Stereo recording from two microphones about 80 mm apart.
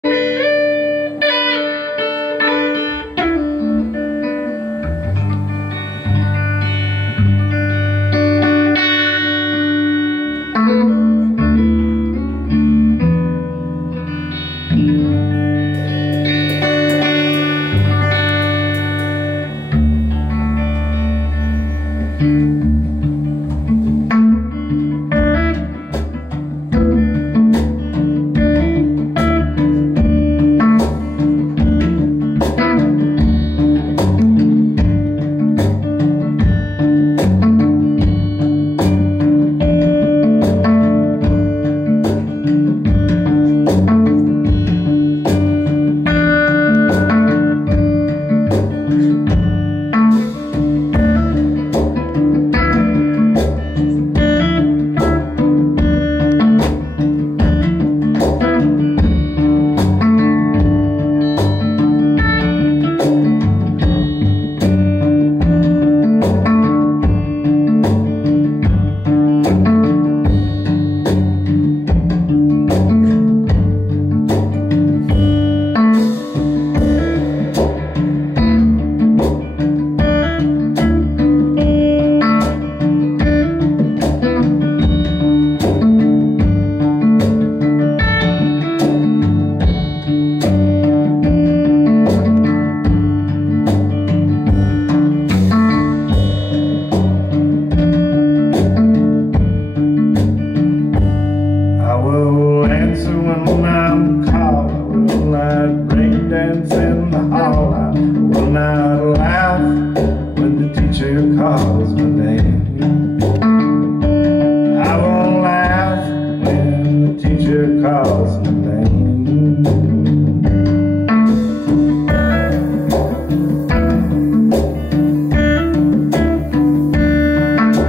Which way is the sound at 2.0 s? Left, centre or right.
Left.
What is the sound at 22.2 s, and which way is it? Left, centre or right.
Music, left.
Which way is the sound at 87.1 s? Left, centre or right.
Left.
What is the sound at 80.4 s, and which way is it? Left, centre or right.
Music, left.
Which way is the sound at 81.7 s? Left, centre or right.
Left.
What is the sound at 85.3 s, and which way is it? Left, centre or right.
Music, left.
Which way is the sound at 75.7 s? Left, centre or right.
Left.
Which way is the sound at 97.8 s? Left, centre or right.
Left.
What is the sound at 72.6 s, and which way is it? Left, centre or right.
Music, left.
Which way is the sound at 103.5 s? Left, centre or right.
Left.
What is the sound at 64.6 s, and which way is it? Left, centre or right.
Music, left.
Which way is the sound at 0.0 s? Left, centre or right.
Left.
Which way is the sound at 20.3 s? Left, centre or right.
Left.